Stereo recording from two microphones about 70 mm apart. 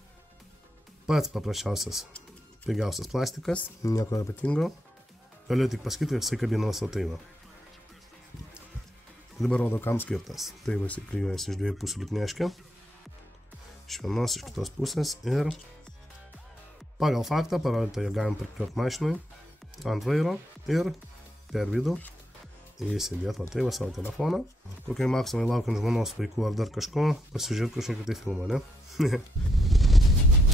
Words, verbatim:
Pats paprasčiausias, pigiausias plastikas, nieko ypatingo. Galiu tik pasakyti, jisai kabinamas o tai va. Dabar rodo, kam skirtas. Tai va, jisai klijuojas iš dviejų pusių lipnieškio. Iš vienos, iš kitos pusės ir pagal faktą parodyta, jog galim prikliuoti mašinai ant vairo ir per vidų įsidėti va tai va savo telefoną. Kokiai maksimai laukiant žmonos, vaikų ar dar kažko, pasižiūrėti kažkokį tai filmą, ne?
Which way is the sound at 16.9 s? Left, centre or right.
Centre.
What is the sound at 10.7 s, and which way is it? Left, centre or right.
Speech, centre.